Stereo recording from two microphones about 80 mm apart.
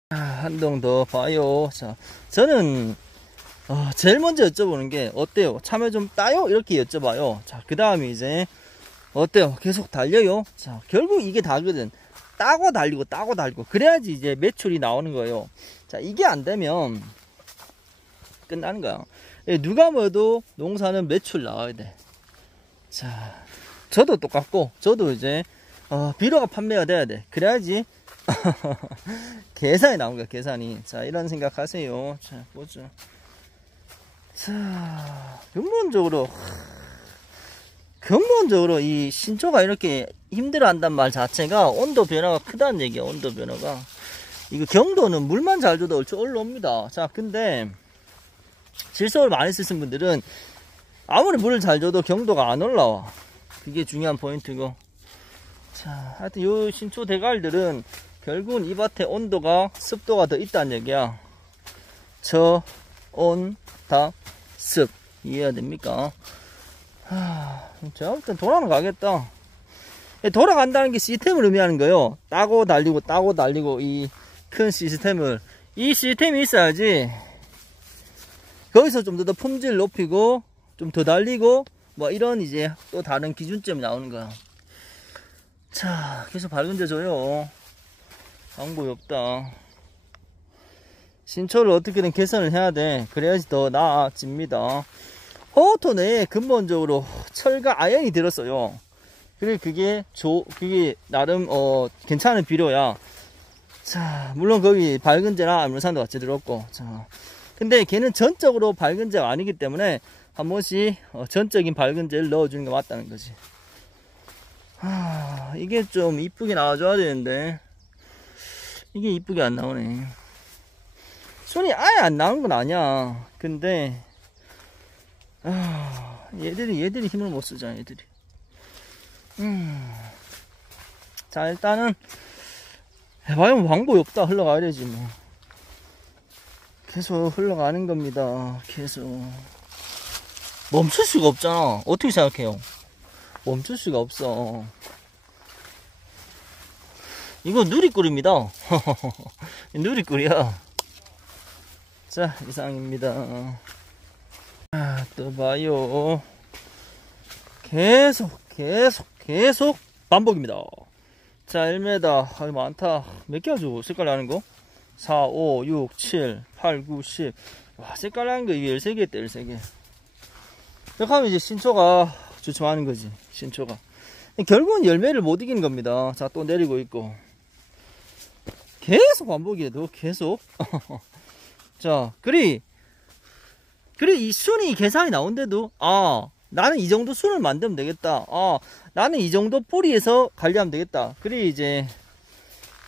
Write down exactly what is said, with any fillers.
한 동 더 봐요. 자, 저는 어, 제일 먼저 여쭤보는 게 어때요? 참외 좀 따요? 이렇게 여쭤봐요. 자, 그 다음에 이제 어때요? 계속 달려요? 자, 결국 이게 다거든. 따고 달리고 따고 달리고 그래야지 이제 매출이 나오는 거예요. 자, 이게 안 되면 끝나는 거야. 누가 뭐도 농사는 매출 나와야 돼. 자, 저도 똑같고 저도 이제 어, 비료가 판매가 돼야 돼. 그래야지 계산이 나온 거야, 계산이. 자, 이런 생각 하세요. 자, 보죠. 자, 근본적으로 근본적으로 이 신초가 이렇게 힘들어 한단 말 자체가 온도 변화가 크다는 얘기야. 온도 변화가. 이거 경도는 물만 잘 줘도 얼추 올라옵니다. 자, 근데 질소를 많이 쓰신 분들은 아무리 물을 잘 줘도 경도가 안 올라와. 그게 중요한 포인트고. 자, 하여튼 요 신초 대가리들은 결국은 이 밭에 온도가 습도가 더 있다는 얘기야. 저, 온, 다, 습. 이해해야 됩니까? 하, 제가 볼 땐 돌아는 가겠다. 돌아간다는 게 시스템을 의미하는 거예요. 따고 달리고 따고 달리고 이 큰 시스템을. 이 시스템이 있어야지 거기서 좀 더 품질 높이고 좀 더 달리고 뭐 이런 이제 또 다른 기준점이 나오는 거야. 자, 계속 밝은 데 줘요. 방법이 없다. 신초를 어떻게든 개선을 해야 돼. 그래야지 더 나아집니다. 호토 내에 근본적으로 철과 아연이 들었어요. 그래, 그게 조, 그게 나름 어 괜찮은 비료야. 자, 물론 거기 밝은제나 아미노산도 같이 들었고. 자, 근데 걔는 전적으로 밝은제가 아니기 때문에 한 번씩 어, 전적인 밝은제를 넣어주는 게 맞다는 거지. 하, 이게 좀 이쁘게 나와줘야 되는데 이게 이쁘게 안 나오네. 손이 아예 안 나오는 건 아니야. 근데 아, 얘들이 얘들이 힘을 못 쓰잖아, 얘들이. 음. 자, 일단은 해봐야 뭐 방법이 없다. 흘러가야 되지 뭐. 계속 흘러가는 겁니다. 계속 멈출 수가 없잖아. 어떻게 생각해요? 멈출 수가 없어. 이거 누리꿀입니다. 누리꿀이야. 자, 이상입니다. 아, 또 봐요. 계속 계속 계속 반복입니다. 자, 일 미터. 아, 많다. 몇 개가 주고 색깔 나는 거? 사, 오, 육, 칠, 팔, 구, 십. 와, 색깔 나는 거 이게 열세 개 있다, 열세 개. 이렇게 하면 이제 신초가 주춤하는 거지. 신초가 결국은 열매를 못 이기는 겁니다. 자, 또 내리고 있고 계속 반복이에요. 계속. 자, 그리 그래, 이 순이 계산이 나온데도, 아, 나는 이 정도 순을 만들면 되겠다. 아, 나는 이 정도 뿌리에서 관리하면 되겠다. 그래, 이제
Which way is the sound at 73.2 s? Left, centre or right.
Left.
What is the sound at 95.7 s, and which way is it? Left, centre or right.
Speech, left.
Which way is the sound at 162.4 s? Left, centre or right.
Left.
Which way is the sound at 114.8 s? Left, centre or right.
Left.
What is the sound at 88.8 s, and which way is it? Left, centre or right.
Speech, centre.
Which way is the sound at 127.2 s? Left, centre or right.
Centre.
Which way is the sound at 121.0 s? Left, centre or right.
Left.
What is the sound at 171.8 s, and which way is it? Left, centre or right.
Speech, left.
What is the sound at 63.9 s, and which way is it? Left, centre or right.
Speech, left.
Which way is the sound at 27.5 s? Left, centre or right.
Left.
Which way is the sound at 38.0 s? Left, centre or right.
Left.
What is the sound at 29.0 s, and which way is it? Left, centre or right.
Speech, left.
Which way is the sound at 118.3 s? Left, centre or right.
Left.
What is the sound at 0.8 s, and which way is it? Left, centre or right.
Speech, left.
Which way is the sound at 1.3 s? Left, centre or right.
Left.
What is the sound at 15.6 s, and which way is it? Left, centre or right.
Speech, left.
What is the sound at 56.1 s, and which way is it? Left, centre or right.
Speech, left.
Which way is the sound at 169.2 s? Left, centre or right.
Left.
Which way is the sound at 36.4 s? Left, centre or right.
Left.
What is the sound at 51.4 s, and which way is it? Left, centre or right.
Speech, left.